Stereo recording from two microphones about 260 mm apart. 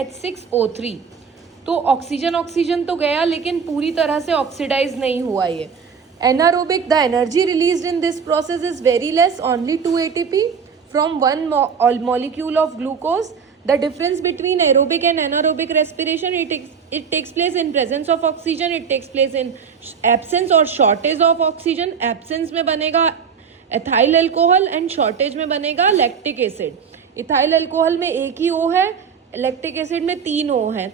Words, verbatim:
H six O three. तो oxygen oxygen तो गया लेकिन पूरी तरह से ऑक्सीडाइज नहीं हुआ ये। Anaerobic, the energy released in this process is very less, only to A T P from one molecule of glucose. The difference between aerobic and anaerobic respiration, it takes, it takes place in presence of oxygen, it takes place in absence or shortage of oxygen. Absence में बनेगा ethyl alcohol and shortage में बनेगा lactic acid. ethyl alcohol में एक ही O है, lactic acid में तीन O है।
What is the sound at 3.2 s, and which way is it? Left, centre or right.
A woman's voice, left.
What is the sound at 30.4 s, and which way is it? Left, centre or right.
A woman's voice, right.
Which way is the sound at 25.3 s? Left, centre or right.
Right.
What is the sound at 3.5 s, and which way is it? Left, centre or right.
A woman's voice, centre.